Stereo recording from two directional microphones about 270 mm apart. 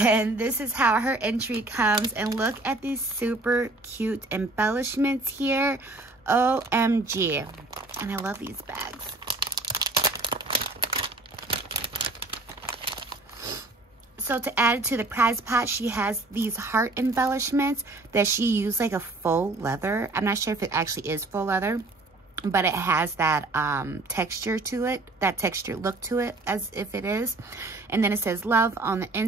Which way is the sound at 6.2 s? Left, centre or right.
Centre.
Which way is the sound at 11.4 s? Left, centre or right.
Centre.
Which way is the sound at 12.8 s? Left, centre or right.
Centre.